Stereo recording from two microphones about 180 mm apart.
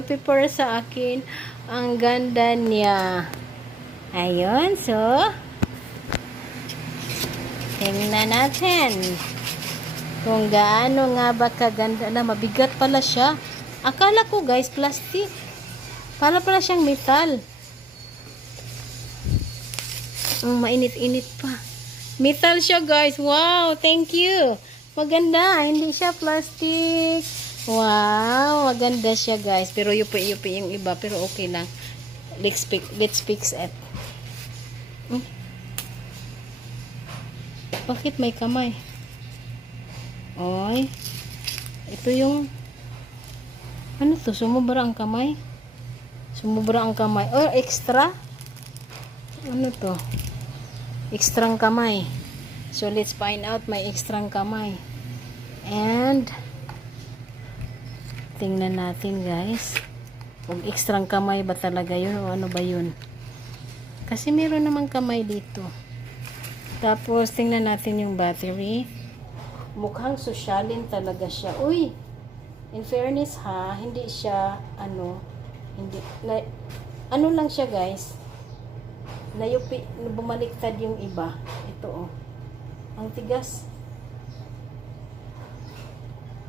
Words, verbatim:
Prepare sa akin. Ang ganda niya. Ayun, so tingnan natin kung gaano nga ba kaganda na. Mabigat pala siya. Akala ko guys, plastic. Para pala siyang metal. Oh, mainit-init pa. Metal siya guys. Wow, thank you. Maganda, hindi siya plastic. Wow, maganda siya guys. Pero yupi-yupi yung iba, pero okay lang. Let's fix, let's fix it. Hmm? Bakit may kamay? Oy. Ito yung ano to? Sumubra ang kamay? Sumubra ang kamay. Oh, extra? Ano to? Extrang kamay. So, let's find out may extrang kamay. And tingnan natin guys. Kung extrang kamay ba talaga yun o ano ba yun? Kasi meron namang kamay dito. Tapos, tingnan natin yung battery. Mukhang sosyalin talaga siya. Uy! In fairness ha, hindi siya, ano, hindi, na, ano lang siya guys. Nayupi, bumaliktad yung iba. Ito oh. Ang tigas.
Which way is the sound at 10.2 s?
30° left (ahead or behind).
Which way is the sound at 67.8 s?
45° left (ahead or behind).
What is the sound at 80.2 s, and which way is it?
A woman's voice, 5° right (ahead or behind).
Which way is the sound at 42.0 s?
40° left (ahead or behind).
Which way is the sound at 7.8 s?
30° left (ahead or behind).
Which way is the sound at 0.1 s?
10° left (ahead or behind).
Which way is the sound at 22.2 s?
20° left (ahead or behind).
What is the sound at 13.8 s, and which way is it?
Speech, 30° left (ahead or behind).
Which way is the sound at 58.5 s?
10° left (ahead or behind).